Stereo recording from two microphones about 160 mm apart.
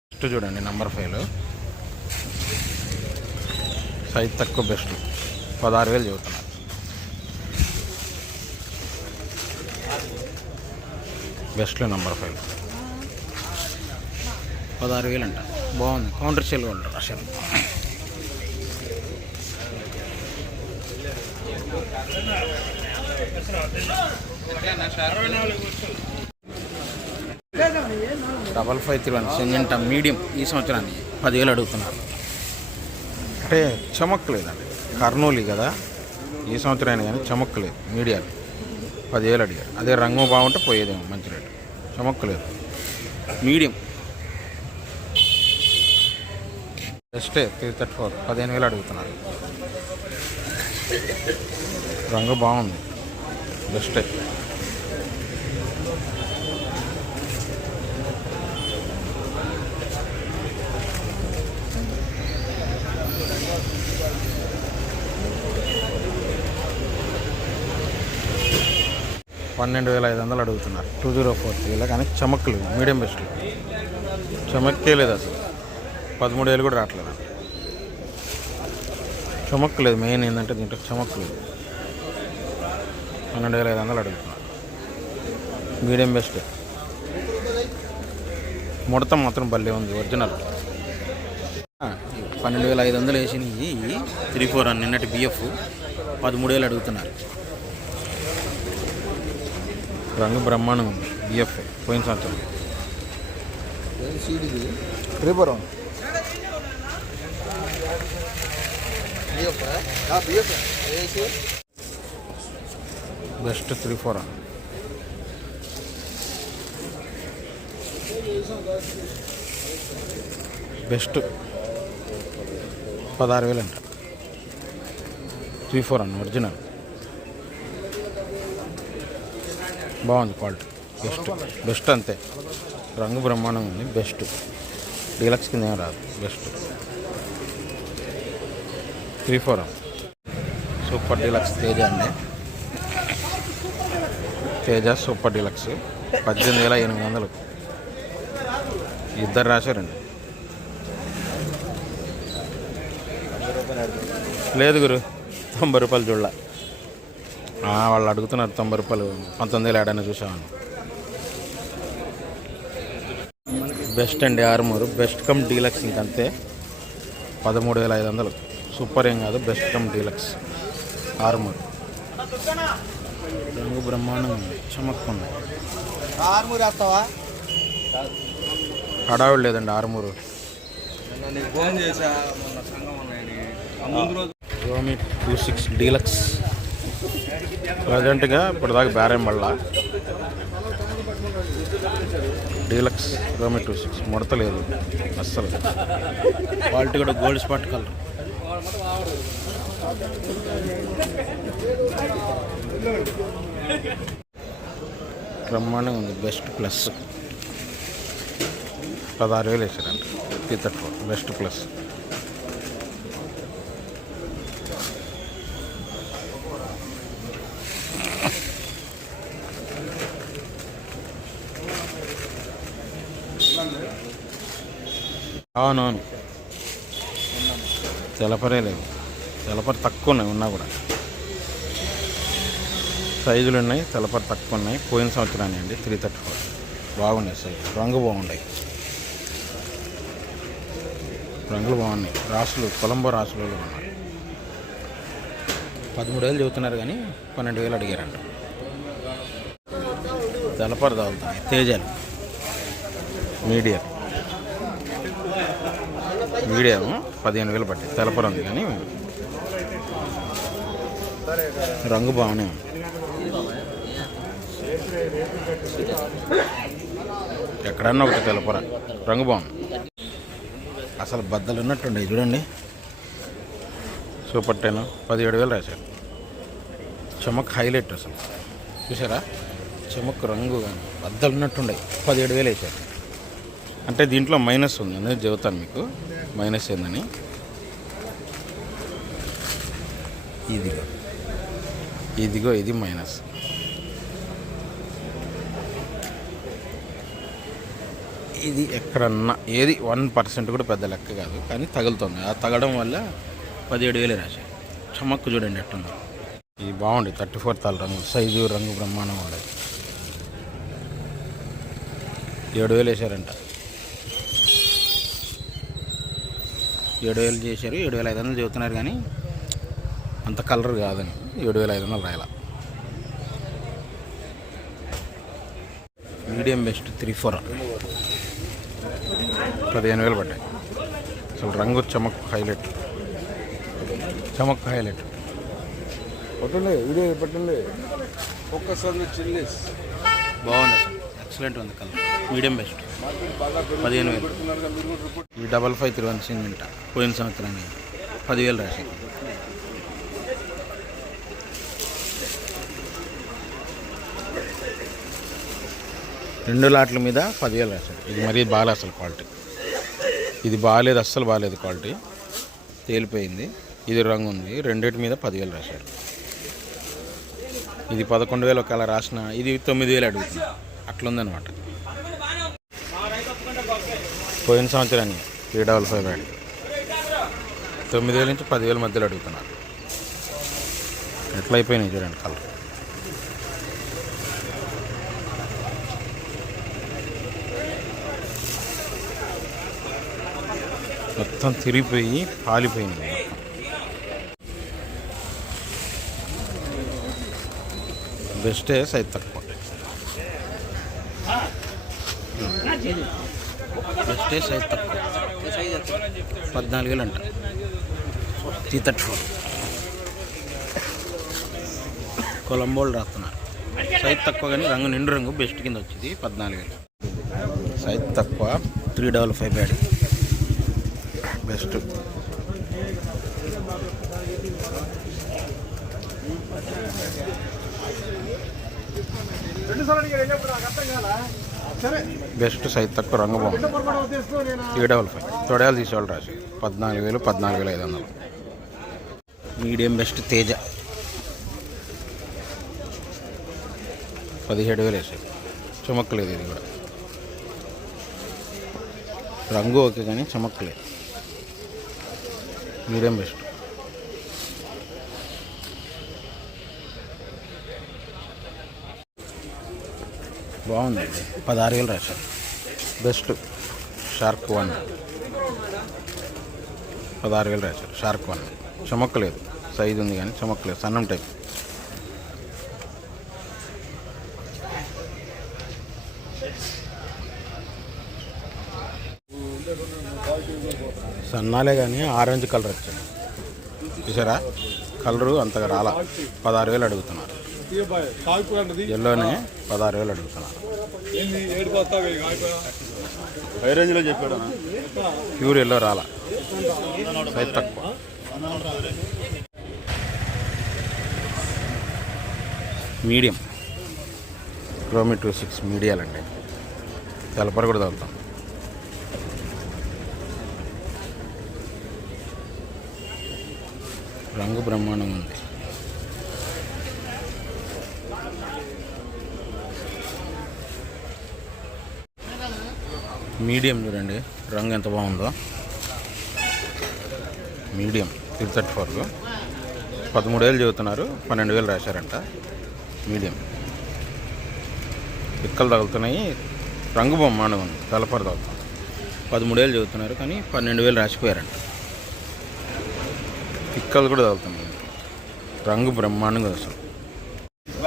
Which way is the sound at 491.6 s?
50° right (ahead or behind).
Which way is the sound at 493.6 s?
40° right (ahead or behind).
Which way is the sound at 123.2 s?
5° left (ahead or behind).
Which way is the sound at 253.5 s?
20° left (ahead or behind).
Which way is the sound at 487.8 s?
50° right (ahead or behind).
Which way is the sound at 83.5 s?
5° left (ahead or behind).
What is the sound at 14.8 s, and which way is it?
Speech, centre (ahead or behind).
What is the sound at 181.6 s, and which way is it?
Speech, 40° right (ahead or behind).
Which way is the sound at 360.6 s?
Centre (ahead or behind).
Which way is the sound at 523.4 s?
5° right (ahead or behind).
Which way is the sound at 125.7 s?
5° left (ahead or behind).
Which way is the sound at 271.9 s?
15° left (ahead or behind).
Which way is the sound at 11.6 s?
5° left (ahead or behind).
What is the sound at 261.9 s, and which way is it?
Speech, 20° left (ahead or behind).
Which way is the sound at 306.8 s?
Centre (ahead or behind).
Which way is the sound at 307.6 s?
20° left (ahead or behind).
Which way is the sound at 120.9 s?
5° left (ahead or behind).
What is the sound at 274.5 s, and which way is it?
A man's voice, 5° left (ahead or behind).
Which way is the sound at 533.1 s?
5° left (ahead or behind).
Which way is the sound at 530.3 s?
5° left (ahead or behind).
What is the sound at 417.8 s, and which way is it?
A man's voice, centre (ahead or behind).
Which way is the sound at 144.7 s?
5° left (ahead or behind).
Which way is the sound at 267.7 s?
5° left (ahead or behind).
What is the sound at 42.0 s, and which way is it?
Speech, centre (ahead or behind).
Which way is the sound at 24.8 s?
40° left (ahead or behind).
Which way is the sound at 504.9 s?
15° left (ahead or behind).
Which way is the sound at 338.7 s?
40° left (ahead or behind).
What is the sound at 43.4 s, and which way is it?
Speech, centre (ahead or behind).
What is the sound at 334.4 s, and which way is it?
Speech, 5° left (ahead or behind).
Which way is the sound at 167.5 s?
Centre (ahead or behind).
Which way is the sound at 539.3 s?
5° right (ahead or behind).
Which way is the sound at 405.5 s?
40° left (ahead or behind).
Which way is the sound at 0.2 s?
5° right (ahead or behind).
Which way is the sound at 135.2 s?
15° left (ahead or behind).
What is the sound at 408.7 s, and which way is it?
Speech, 10° left (ahead or behind).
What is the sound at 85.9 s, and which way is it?
Speech, 10° left (ahead or behind).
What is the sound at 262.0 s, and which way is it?
Speech, 15° left (ahead or behind).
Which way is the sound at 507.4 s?
10° left (ahead or behind).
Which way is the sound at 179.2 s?
5° left (ahead or behind).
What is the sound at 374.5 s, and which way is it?
Speech, 10° left (ahead or behind).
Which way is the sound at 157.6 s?
Centre (ahead or behind).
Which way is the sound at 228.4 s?
Centre (ahead or behind).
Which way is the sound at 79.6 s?
15° left (ahead or behind).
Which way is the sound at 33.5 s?
5° left (ahead or behind).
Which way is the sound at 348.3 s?
Centre (ahead or behind).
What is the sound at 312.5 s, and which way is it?
Speech, centre (ahead or behind).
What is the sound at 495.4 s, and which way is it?
Speech, 5° left (ahead or behind).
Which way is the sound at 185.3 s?
Centre (ahead or behind).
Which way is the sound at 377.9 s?
Centre (ahead or behind).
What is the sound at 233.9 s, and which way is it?
Speech, 15° right (ahead or behind).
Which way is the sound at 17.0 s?
15° left (ahead or behind).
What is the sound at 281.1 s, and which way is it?
A man's voice, 5° left (ahead or behind).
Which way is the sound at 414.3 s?
Centre (ahead or behind).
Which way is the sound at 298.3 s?
15° left (ahead or behind).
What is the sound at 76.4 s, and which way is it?
A man's voice, centre (ahead or behind).